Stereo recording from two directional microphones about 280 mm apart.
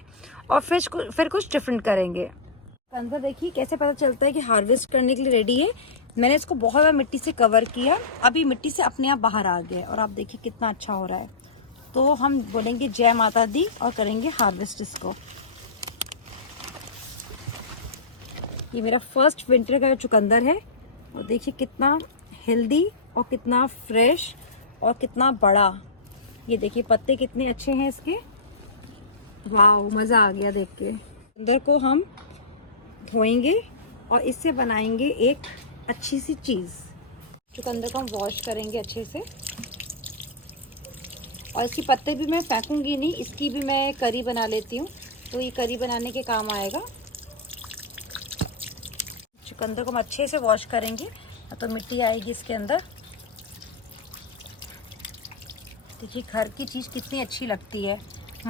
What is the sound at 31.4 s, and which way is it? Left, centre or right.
Speech, left.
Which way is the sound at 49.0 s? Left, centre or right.
Left.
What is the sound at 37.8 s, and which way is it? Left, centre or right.
Speech, centre.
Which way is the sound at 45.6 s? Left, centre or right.
Centre.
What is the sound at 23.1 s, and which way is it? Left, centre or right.
Speech, left.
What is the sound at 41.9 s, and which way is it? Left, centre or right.
Speech, centre.